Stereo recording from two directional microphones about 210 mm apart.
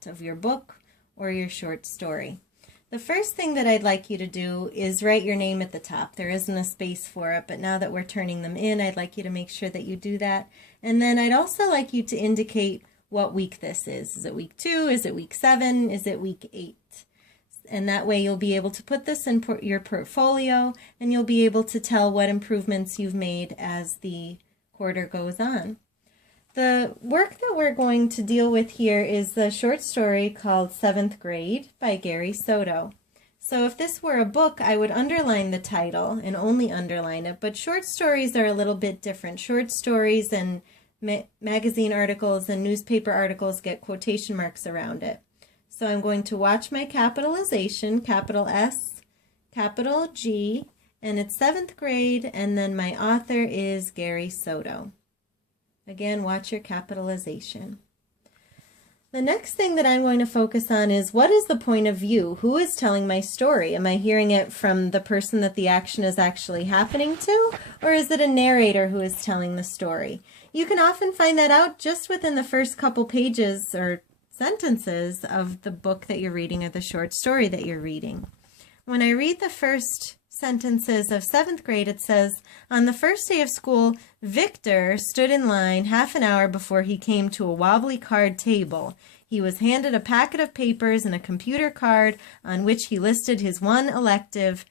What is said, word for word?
of your book or your short story. The first thing that I'd like you to do is write your name at the top. There isn't a space for it, but now that we're turning them in, I'd like you to make sure that you do that. And then I'd also like you to indicate what week this is. Is it week two? Is it week seven? Is it week eight? And that way you'll be able to put this in por- your portfolio, and you'll be able to tell what improvements you've made as the quarter goes on. The work that we're going to deal with here is the short story called Seventh Grade by Gary Soto. So if this were a book, I would underline the title and only underline it, but short stories are a little bit different. Short stories and ma- magazine articles and newspaper articles get quotation marks around it. So I'm going to watch my capitalization, capital S, capital G, and it's seventh grade, and then my author is Gary Soto. Again, watch your capitalization. The next thing that I'm going to focus on is, what is the point of view? Who is telling my story? Am I hearing it from the person that the action is actually happening to, or is it a narrator who is telling the story? You can often find that out just within the first couple pages or sentences of the book that you're reading or the short story that you're reading. When I read the first sentences of seventh grade, it says, on the first day of school, Victor stood in line half an hour before he came to a wobbly card table. He was handed a packet of papers and a computer card on which he listed his one elective,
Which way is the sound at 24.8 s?
45° left (ahead or behind).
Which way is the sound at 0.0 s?
45° left (ahead or behind).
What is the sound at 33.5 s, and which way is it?
Speech, 55° left (ahead or behind).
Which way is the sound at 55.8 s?
50° left (ahead or behind).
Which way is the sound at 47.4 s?
45° left (ahead or behind).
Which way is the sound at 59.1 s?
30° left (ahead or behind).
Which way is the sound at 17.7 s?
45° left (ahead or behind).